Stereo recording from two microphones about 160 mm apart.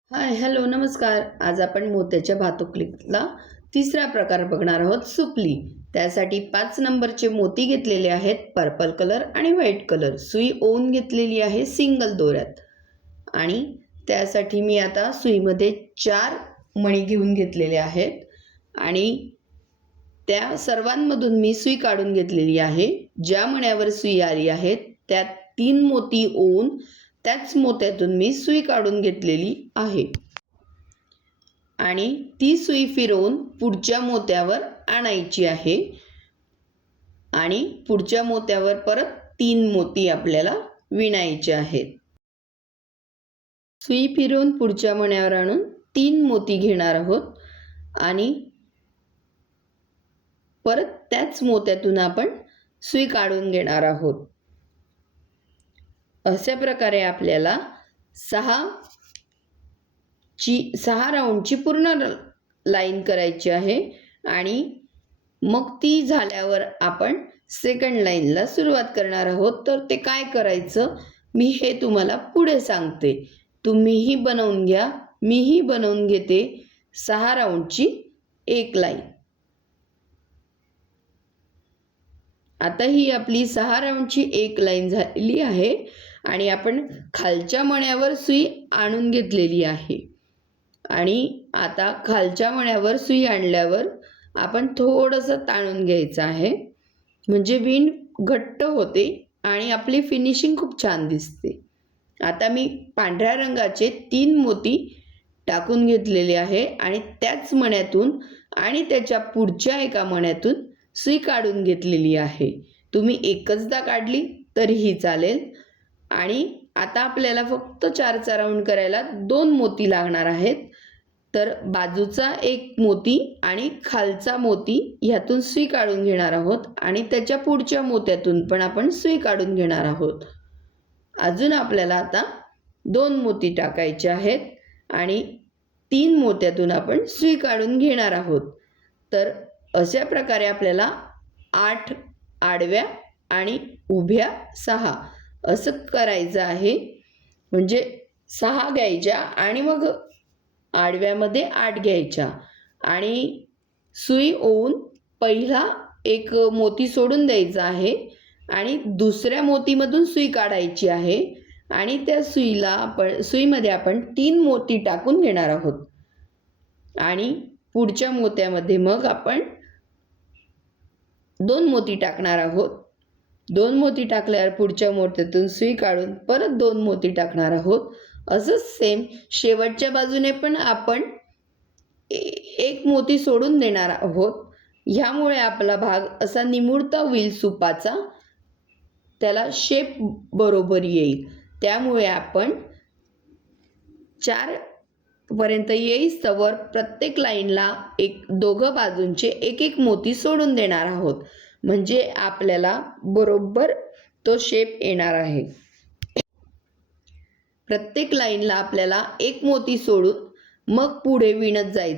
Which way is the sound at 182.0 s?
40° right (ahead or behind).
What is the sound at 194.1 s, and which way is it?
A woman's voice, 35° right (ahead or behind).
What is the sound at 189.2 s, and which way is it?
A woman's voice, 35° right (ahead or behind).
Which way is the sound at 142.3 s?
40° right (ahead or behind).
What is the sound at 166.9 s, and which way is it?
Speech, 35° right (ahead or behind).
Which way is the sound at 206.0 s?
40° right (ahead or behind).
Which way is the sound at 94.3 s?
35° right (ahead or behind).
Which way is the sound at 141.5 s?
35° right (ahead or behind).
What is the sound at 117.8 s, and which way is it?
A woman's voice, 35° right (ahead or behind).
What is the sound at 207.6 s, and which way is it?
A woman's voice, 40° right (ahead or behind).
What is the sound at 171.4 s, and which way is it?
Speech, 40° right (ahead or behind).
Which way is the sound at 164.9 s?
35° right (ahead or behind).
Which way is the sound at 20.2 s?
45° right (ahead or behind).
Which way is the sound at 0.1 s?
45° right (ahead or behind).